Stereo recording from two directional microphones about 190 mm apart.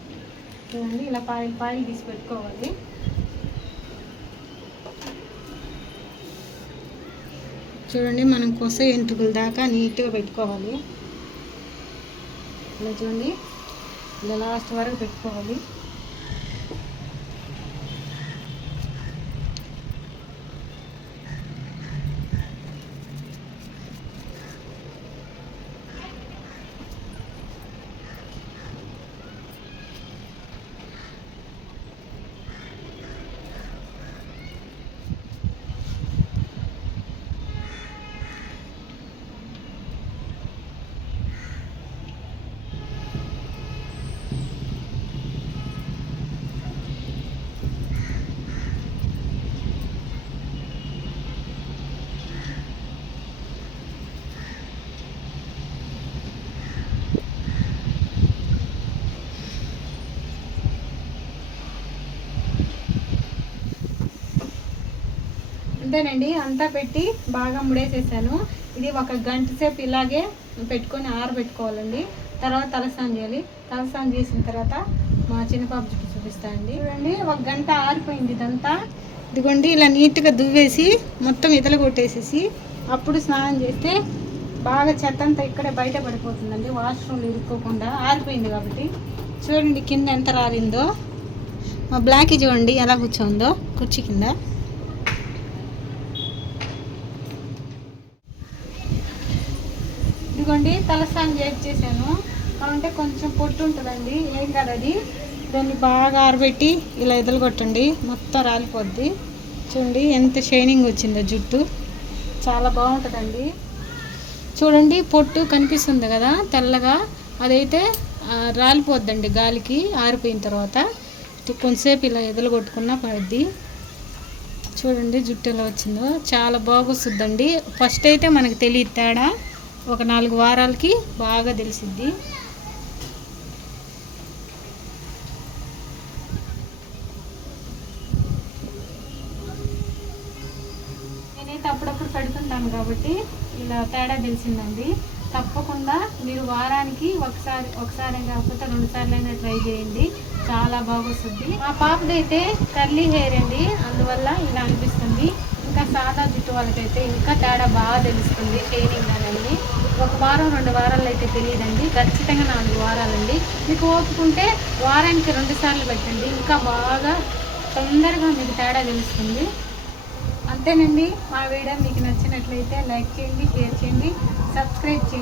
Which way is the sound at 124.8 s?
50° left (ahead or behind).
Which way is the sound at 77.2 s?
15° right (ahead or behind).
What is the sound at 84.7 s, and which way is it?
A woman's voice, 15° left (ahead or behind).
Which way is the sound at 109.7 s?
35° left (ahead or behind).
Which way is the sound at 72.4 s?
5° right (ahead or behind).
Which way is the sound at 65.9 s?
10° right (ahead or behind).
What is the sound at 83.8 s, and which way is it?
Speech, 30° left (ahead or behind).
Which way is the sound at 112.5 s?
30° left (ahead or behind).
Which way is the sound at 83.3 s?
15° left (ahead or behind).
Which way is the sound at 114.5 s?
30° left (ahead or behind).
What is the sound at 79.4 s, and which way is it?
A woman's voice, 40° left (ahead or behind).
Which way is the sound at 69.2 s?
5° right (ahead or behind).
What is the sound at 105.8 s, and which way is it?
A woman's voice, 35° left (ahead or behind).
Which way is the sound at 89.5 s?
25° left (ahead or behind).